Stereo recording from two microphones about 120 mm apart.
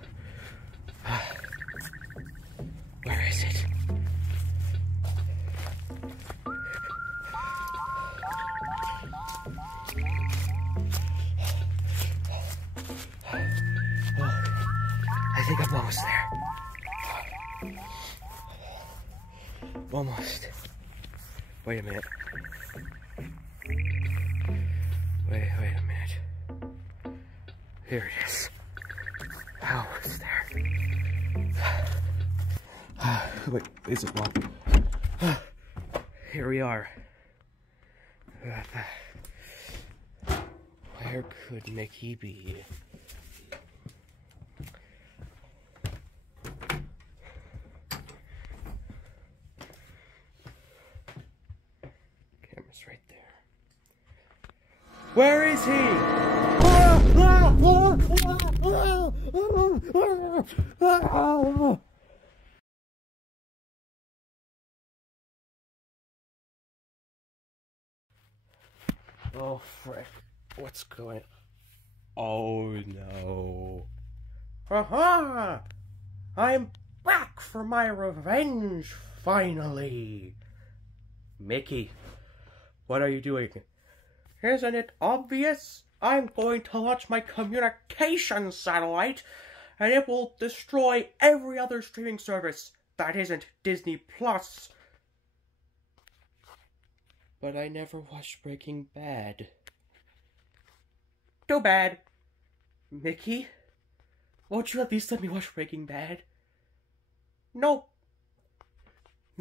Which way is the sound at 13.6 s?
Centre (ahead or behind).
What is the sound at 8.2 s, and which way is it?
Car alarm, centre (ahead or behind).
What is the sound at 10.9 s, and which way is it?
Music, 15° left (ahead or behind).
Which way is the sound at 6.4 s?
Centre (ahead or behind).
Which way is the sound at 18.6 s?
90° right.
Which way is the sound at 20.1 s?
35° right (ahead or behind).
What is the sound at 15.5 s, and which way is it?
Music, 25° right (ahead or behind).